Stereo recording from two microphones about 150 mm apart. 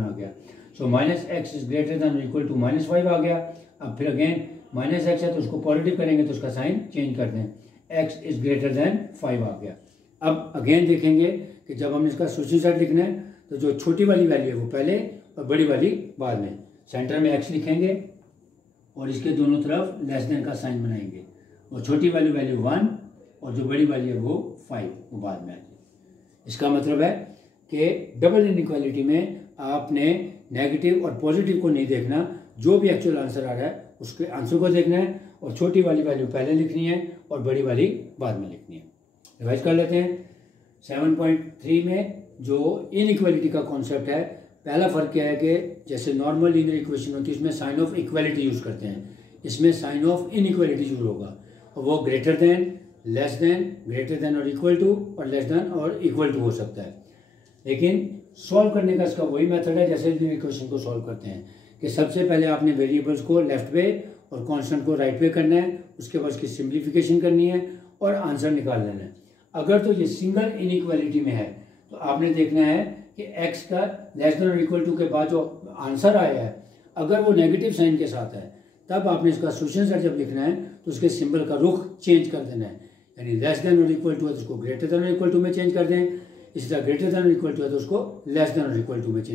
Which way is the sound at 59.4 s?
30° right (ahead or behind).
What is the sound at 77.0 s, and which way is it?
Speech, 30° right (ahead or behind).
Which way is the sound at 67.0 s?
20° right (ahead or behind).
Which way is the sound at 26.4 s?
10° right (ahead or behind).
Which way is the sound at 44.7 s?
25° right (ahead or behind).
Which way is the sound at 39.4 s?
15° right (ahead or behind).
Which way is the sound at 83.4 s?
20° right (ahead or behind).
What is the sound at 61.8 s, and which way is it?
Speech, 25° right (ahead or behind).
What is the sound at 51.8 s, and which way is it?
Speech, 20° right (ahead or behind).